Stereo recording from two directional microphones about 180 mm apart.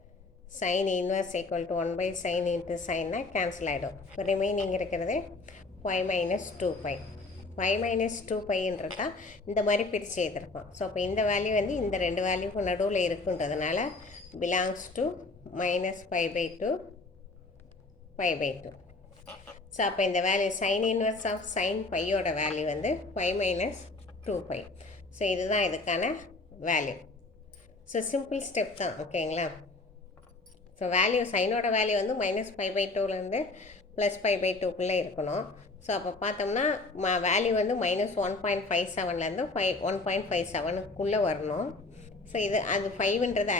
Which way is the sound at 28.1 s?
40° left (ahead or behind).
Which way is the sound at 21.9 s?
40° left (ahead or behind).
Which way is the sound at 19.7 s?
45° left (ahead or behind).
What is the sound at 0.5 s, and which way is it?
A woman's voice, 45° left (ahead or behind).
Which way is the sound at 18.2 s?
45° left (ahead or behind).